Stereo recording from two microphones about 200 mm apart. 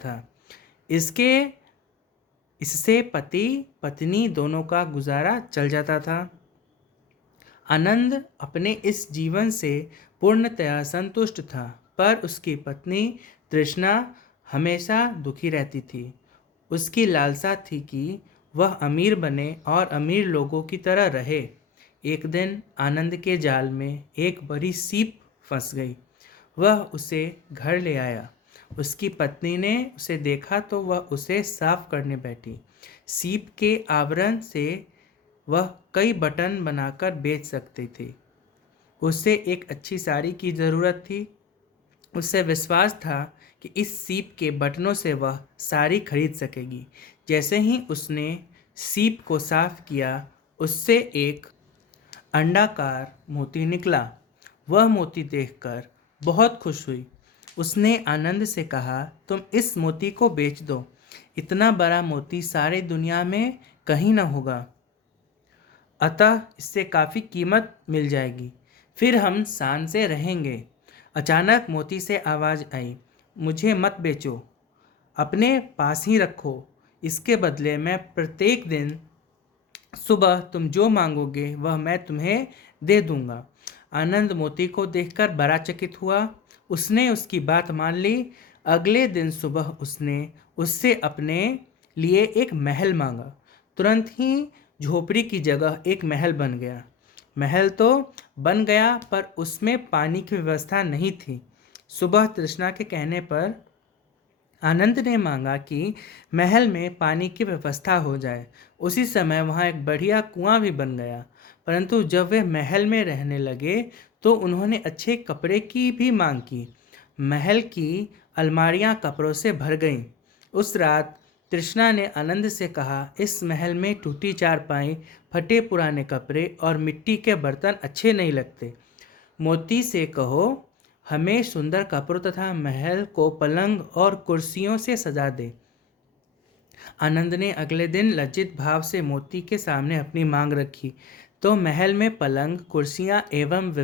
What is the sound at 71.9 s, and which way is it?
Speech, 50° left (ahead or behind).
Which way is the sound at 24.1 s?
50° left (ahead or behind).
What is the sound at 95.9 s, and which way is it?
Speech, 45° left (ahead or behind).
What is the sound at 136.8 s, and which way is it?
Speech, 45° left (ahead or behind).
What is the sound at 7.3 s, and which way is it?
Speech, 45° left (ahead or behind).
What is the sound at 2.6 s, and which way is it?
Speech, 50° left (ahead or behind).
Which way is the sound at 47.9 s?
50° left (ahead or behind).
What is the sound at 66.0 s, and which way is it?
Speech, 50° left (ahead or behind).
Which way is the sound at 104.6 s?
50° left (ahead or behind).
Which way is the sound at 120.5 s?
50° left (ahead or behind).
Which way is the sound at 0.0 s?
50° left (ahead or behind).